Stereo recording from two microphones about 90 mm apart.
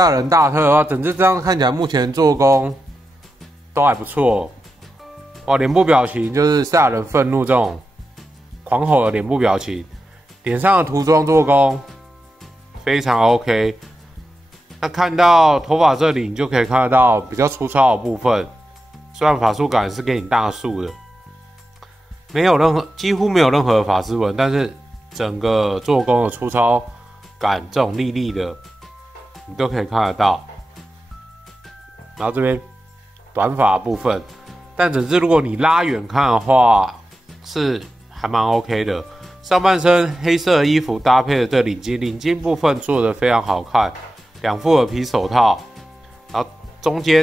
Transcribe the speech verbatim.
大人大特的话，整只这样看起来，目前做工都还不错。哇，脸部表情就是赛亚人愤怒这种狂吼的脸部表情，脸上的涂装做工非常 OK。那看到头发这里，你就可以看得到比较粗糙的部分，虽然发束感是给你大束的，没有任何几乎没有任何的发丝纹，但是整个做工的粗糙感，这种粒粒的。 你都可以看得到，然后这边短发的部分，但整只如果你拉远看的话，是还蛮 OK 的。上半身黑色的衣服搭配的这领巾，领巾部分做的非常好看，两副的皮手套，然后中间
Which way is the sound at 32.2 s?
15° right (ahead or behind).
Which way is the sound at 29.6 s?
Centre (ahead or behind).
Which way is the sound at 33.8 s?
5° right (ahead or behind).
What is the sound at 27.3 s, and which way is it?
Speech, centre (ahead or behind).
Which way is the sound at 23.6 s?
Centre (ahead or behind).